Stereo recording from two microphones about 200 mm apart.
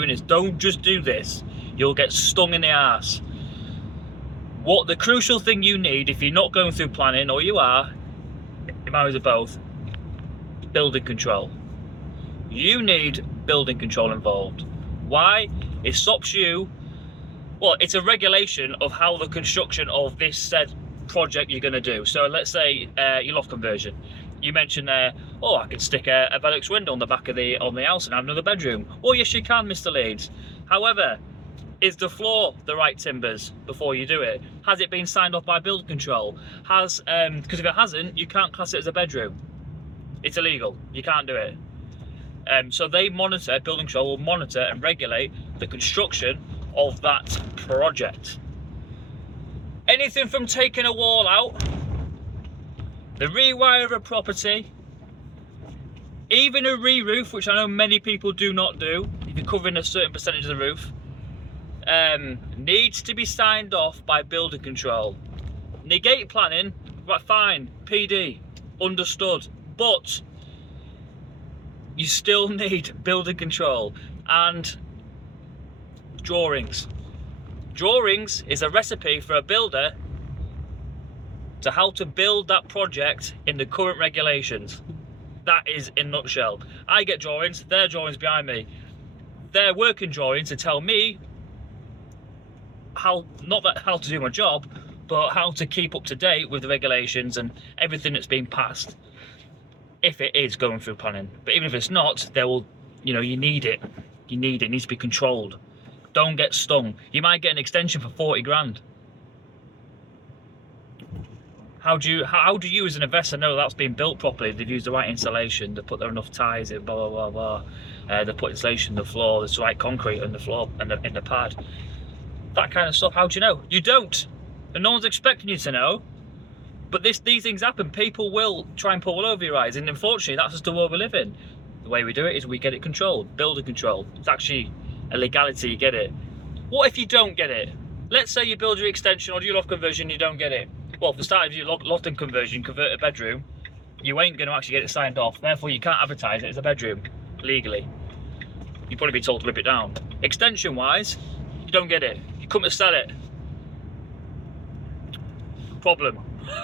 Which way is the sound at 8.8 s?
60° left (ahead or behind).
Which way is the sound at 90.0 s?
60° left (ahead or behind).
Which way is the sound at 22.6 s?
60° left (ahead or behind).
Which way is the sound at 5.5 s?
60° left (ahead or behind).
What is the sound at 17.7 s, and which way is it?
Speech, 65° left (ahead or behind).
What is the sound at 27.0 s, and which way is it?
Speech, 55° left (ahead or behind).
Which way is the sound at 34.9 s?
60° left (ahead or behind).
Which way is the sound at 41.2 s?
60° left (ahead or behind).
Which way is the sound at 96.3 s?
60° left (ahead or behind).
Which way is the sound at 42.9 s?
60° left (ahead or behind).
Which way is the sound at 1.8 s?
60° left (ahead or behind).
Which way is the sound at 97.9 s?
60° left (ahead or behind).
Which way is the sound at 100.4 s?
60° left (ahead or behind).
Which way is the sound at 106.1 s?
60° left (ahead or behind).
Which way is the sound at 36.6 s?
60° left (ahead or behind).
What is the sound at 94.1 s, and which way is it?
Speech, 60° left (ahead or behind).